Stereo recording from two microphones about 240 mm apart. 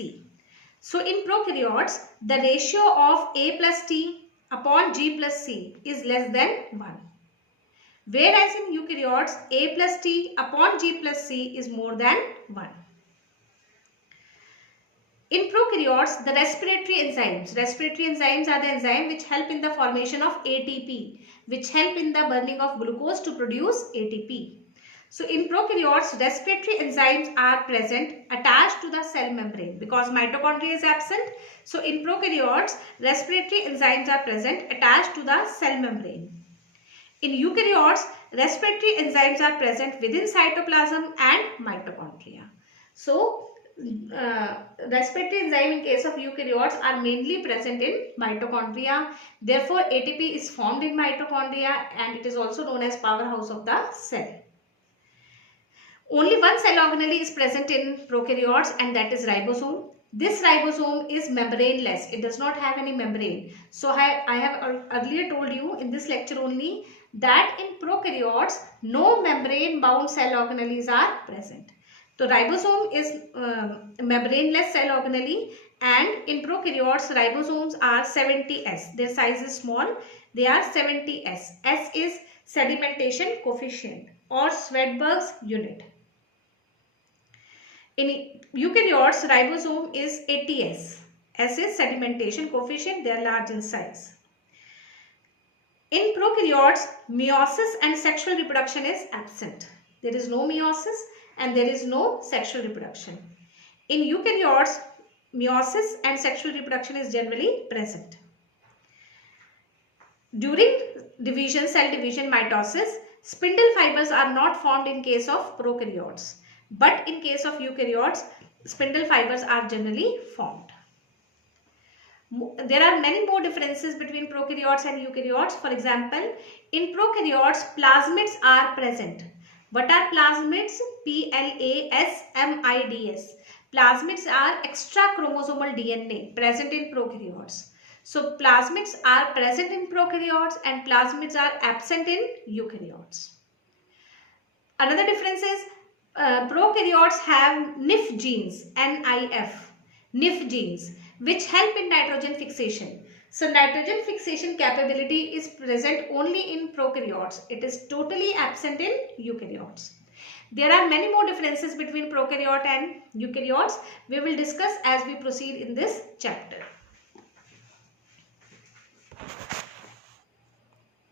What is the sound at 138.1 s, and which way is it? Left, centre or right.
A woman's voice, left.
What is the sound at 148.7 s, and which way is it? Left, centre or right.
A woman's voice, left.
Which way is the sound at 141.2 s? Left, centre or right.
Left.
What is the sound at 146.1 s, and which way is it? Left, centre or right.
A woman's voice, left.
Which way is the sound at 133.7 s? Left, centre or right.
Left.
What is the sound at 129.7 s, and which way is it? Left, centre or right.
A woman's voice, left.